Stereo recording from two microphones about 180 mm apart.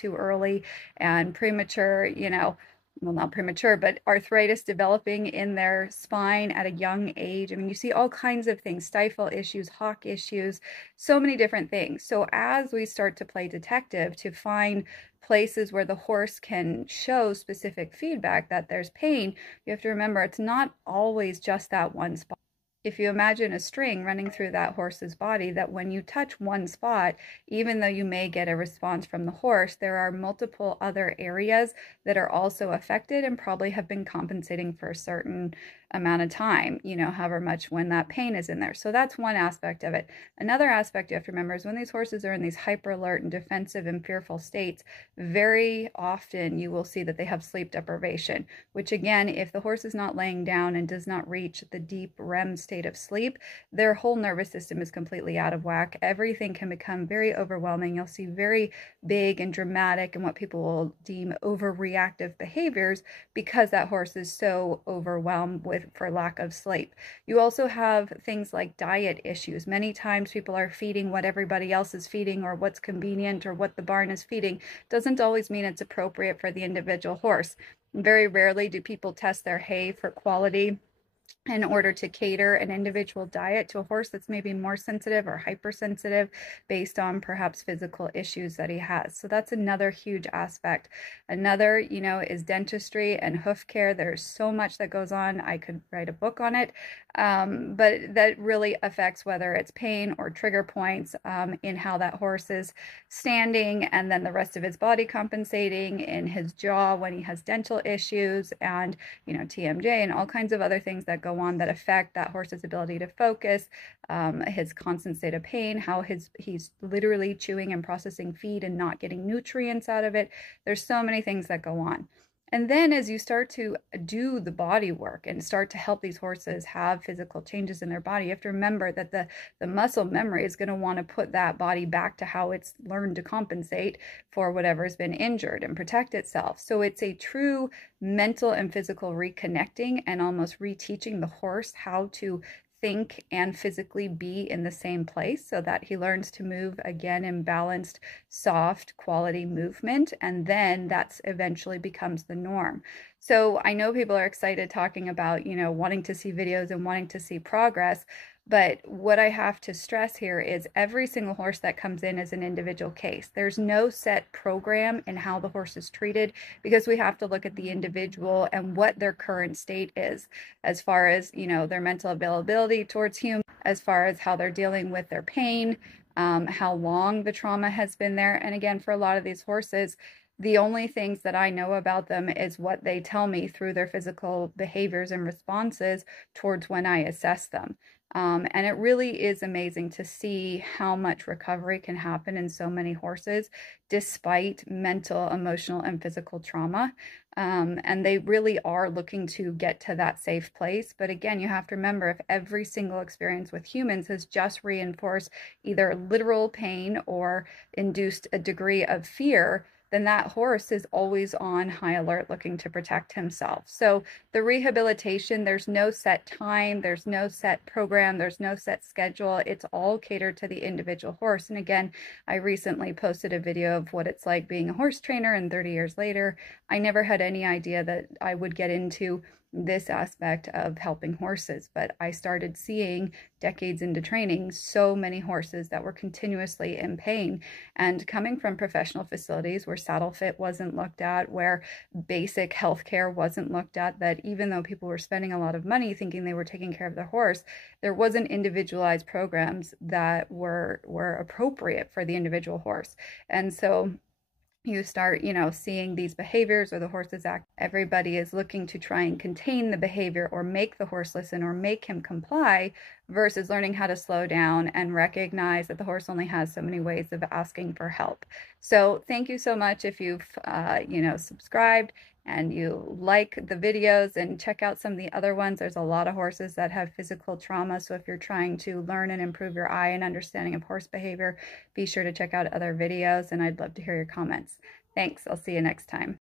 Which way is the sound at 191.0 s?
10° right (ahead or behind).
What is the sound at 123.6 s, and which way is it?
Speech, 10° right (ahead or behind).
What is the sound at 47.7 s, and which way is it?
Speech, 5° right (ahead or behind).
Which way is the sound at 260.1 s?
10° right (ahead or behind).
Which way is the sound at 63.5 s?
5° right (ahead or behind).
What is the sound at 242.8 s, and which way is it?
Speech, 10° right (ahead or behind).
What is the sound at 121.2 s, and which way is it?
Speech, 5° right (ahead or behind).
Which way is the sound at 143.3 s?
Centre (ahead or behind).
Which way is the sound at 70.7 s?
35° left (ahead or behind).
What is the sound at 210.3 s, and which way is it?
Speech, 10° right (ahead or behind).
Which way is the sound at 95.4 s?
10° right (ahead or behind).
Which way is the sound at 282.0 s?
10° right (ahead or behind).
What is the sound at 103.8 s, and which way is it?
Speech, centre (ahead or behind).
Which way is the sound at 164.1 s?
10° right (ahead or behind).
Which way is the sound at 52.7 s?
5° right (ahead or behind).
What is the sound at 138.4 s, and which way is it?
Speech, 5° right (ahead or behind).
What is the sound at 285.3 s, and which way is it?
Speech, 5° right (ahead or behind).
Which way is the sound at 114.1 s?
5° right (ahead or behind).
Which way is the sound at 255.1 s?
10° right (ahead or behind).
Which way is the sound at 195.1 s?
5° right (ahead or behind).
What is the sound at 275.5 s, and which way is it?
A woman's voice, 5° right (ahead or behind).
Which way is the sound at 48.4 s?
40° left (ahead or behind).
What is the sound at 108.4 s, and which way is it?
Speech, 10° right (ahead or behind).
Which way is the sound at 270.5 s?
5° right (ahead or behind).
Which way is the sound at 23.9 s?
10° right (ahead or behind).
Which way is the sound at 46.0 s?
5° right (ahead or behind).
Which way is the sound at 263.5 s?
10° right (ahead or behind).